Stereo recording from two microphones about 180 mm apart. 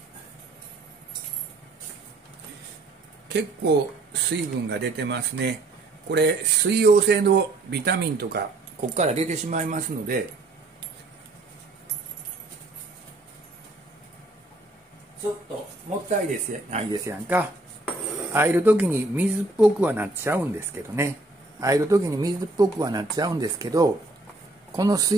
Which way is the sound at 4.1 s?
70° right (ahead or behind).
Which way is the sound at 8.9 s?
40° right (ahead or behind).